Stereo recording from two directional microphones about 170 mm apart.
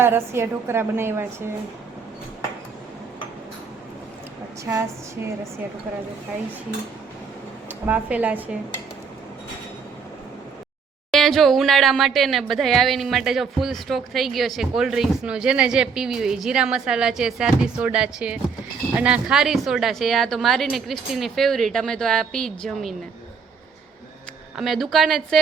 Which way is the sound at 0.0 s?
15° right (ahead or behind).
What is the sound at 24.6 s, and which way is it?
Speech, centre (ahead or behind).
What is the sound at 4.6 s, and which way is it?
A woman's voice, 15° right (ahead or behind).